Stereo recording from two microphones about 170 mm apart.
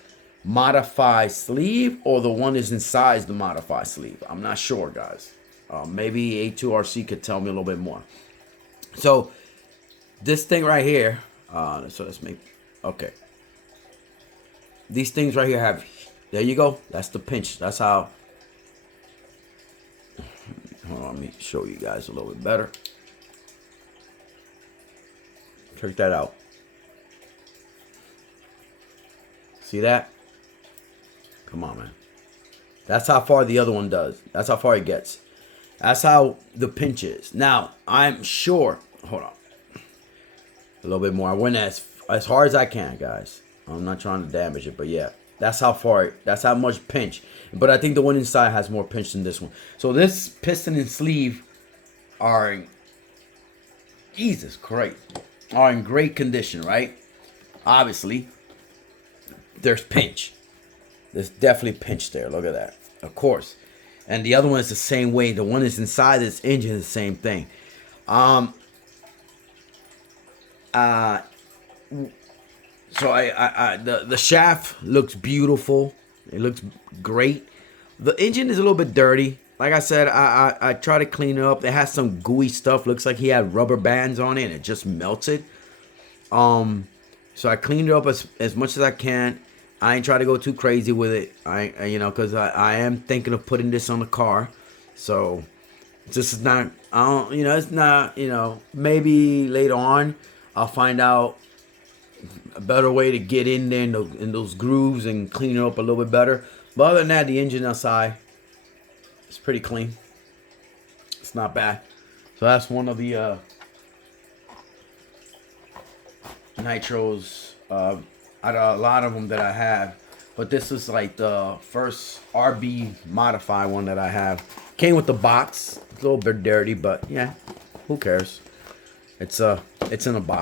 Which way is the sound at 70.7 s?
55° left (ahead or behind).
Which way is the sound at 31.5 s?
40° left (ahead or behind).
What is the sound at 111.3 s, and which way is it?
Speech, 45° left (ahead or behind).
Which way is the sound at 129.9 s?
70° left (ahead or behind).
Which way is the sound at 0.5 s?
45° left (ahead or behind).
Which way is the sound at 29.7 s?
35° left (ahead or behind).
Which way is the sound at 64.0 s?
60° left (ahead or behind).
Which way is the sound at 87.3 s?
55° left (ahead or behind).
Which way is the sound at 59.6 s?
40° left (ahead or behind).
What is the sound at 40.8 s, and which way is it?
Speech, 45° left (ahead or behind).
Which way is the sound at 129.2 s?
60° left (ahead or behind).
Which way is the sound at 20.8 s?
50° left (ahead or behind).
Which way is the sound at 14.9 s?
40° left (ahead or behind).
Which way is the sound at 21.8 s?
40° left (ahead or behind).